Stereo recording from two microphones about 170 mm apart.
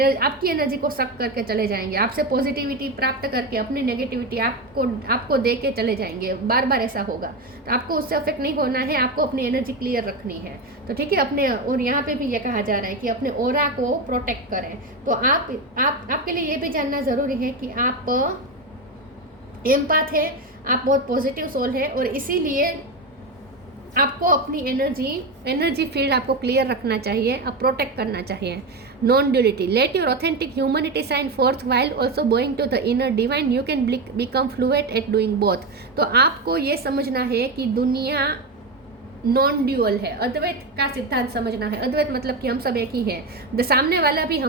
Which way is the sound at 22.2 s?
55° right (ahead or behind).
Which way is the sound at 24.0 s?
60° right (ahead or behind).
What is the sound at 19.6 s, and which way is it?
A woman's voice, 55° right (ahead or behind).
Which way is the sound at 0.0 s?
60° right (ahead or behind).